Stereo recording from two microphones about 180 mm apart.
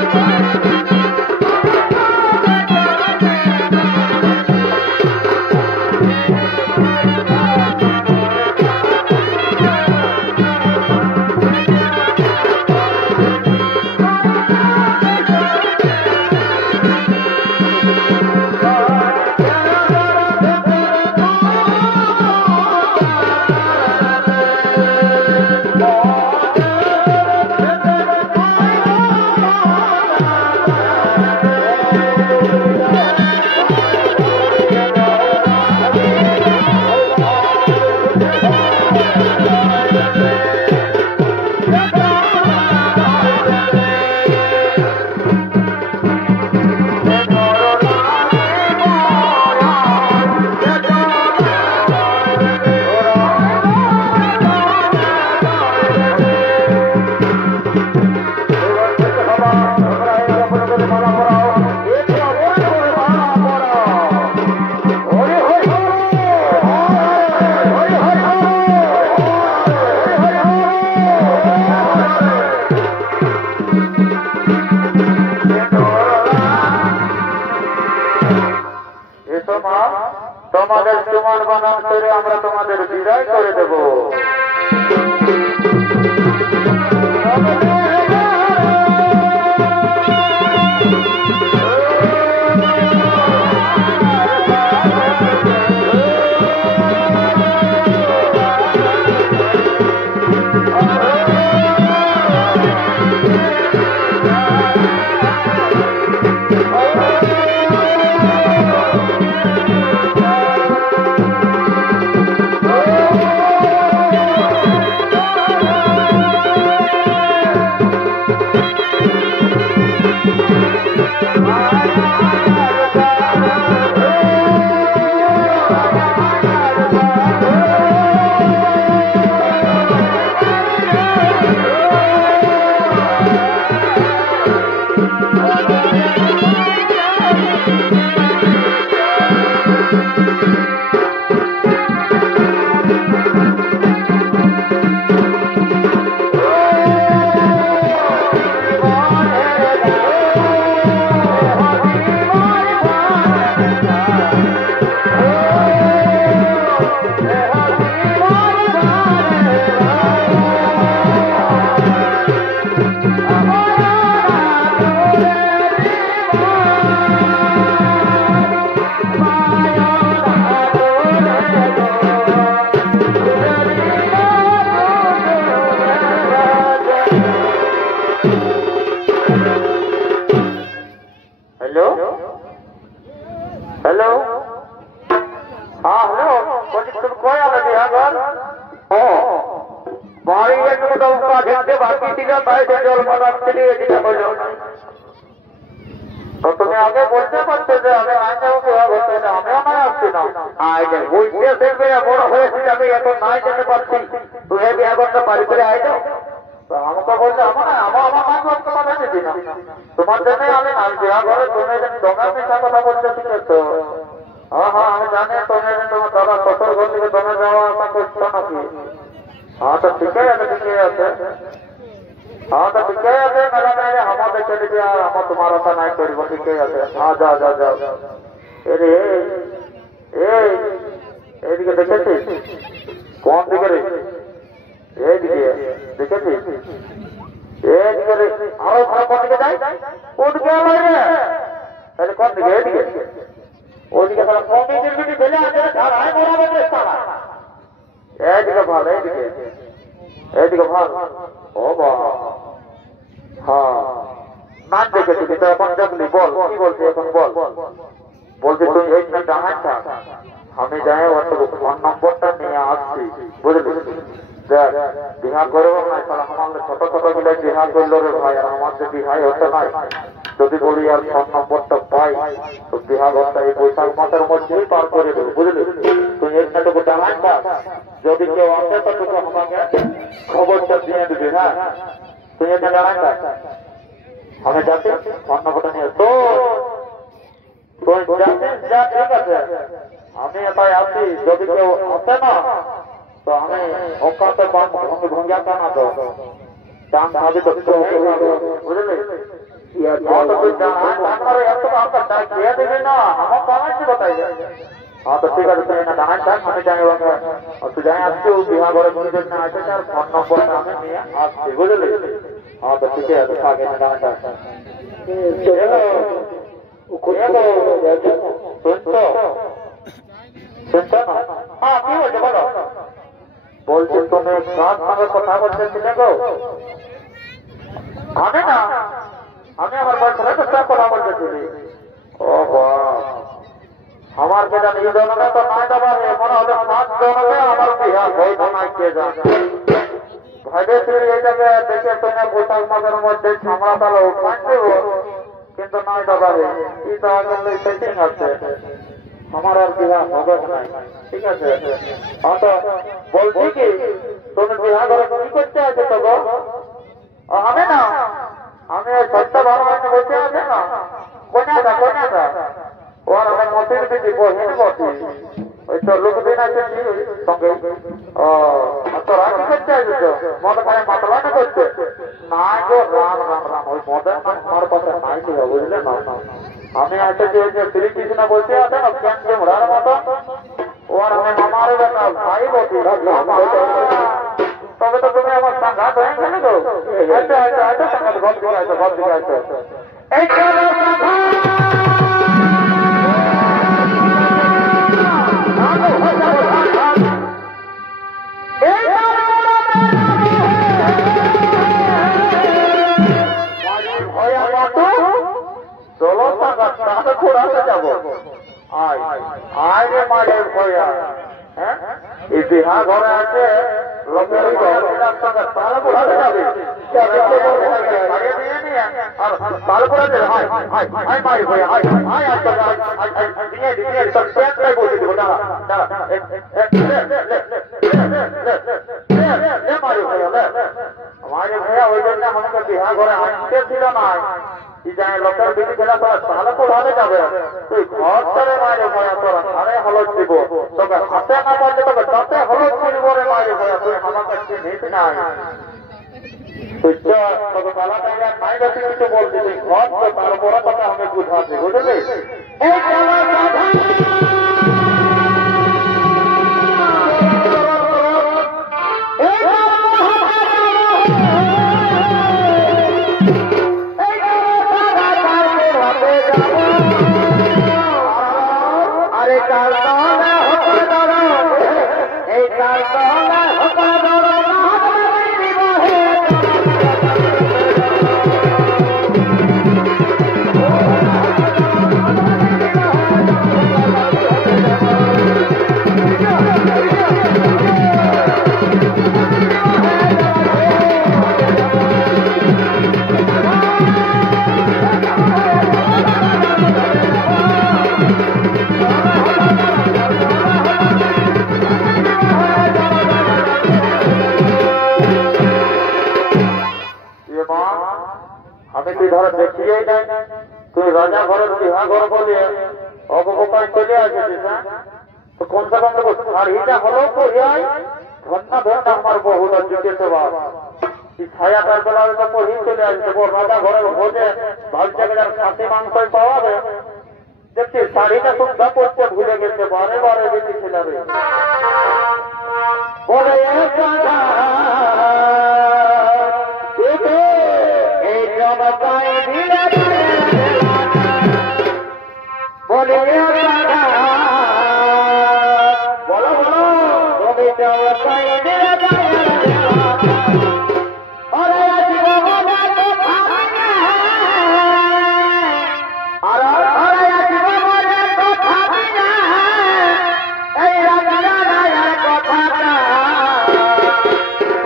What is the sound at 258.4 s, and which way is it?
Speech, 15° left (ahead or behind).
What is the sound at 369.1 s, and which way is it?
Music, 20° left (ahead or behind).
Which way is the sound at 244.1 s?
40° left (ahead or behind).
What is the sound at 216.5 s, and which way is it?
Music, centre (ahead or behind).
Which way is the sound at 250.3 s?
20° left (ahead or behind).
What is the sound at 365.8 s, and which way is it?
A man's voice, 20° left (ahead or behind).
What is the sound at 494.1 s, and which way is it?
Music, 60° right (ahead or behind).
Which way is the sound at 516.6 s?
30° left (ahead or behind).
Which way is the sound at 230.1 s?
10° left (ahead or behind).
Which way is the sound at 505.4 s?
60° right (ahead or behind).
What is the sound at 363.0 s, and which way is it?
Music, 20° left (ahead or behind).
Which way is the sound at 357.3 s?
20° left (ahead or behind).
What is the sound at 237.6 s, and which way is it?
Speech, 20° left (ahead or behind).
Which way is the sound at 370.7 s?
25° left (ahead or behind).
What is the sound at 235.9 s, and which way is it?
Speech, 10° left (ahead or behind).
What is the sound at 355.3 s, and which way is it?
Speech, 30° left (ahead or behind).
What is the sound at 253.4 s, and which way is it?
Speech, 20° left (ahead or behind).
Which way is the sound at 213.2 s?
20° left (ahead or behind).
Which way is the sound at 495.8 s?
60° right (ahead or behind).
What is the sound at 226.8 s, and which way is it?
A man's voice, 15° left (ahead or behind).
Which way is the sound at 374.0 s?
30° left (ahead or behind).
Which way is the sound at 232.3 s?
75° left (ahead or behind).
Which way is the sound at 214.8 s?
Centre (ahead or behind).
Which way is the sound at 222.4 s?
10° left (ahead or behind).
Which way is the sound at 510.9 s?
30° left (ahead or behind).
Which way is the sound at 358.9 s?
20° left (ahead or behind).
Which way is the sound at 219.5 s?
5° left (ahead or behind).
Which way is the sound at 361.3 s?
20° left (ahead or behind).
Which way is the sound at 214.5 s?
15° left (ahead or behind).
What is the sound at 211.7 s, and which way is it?
Speech, centre (ahead or behind).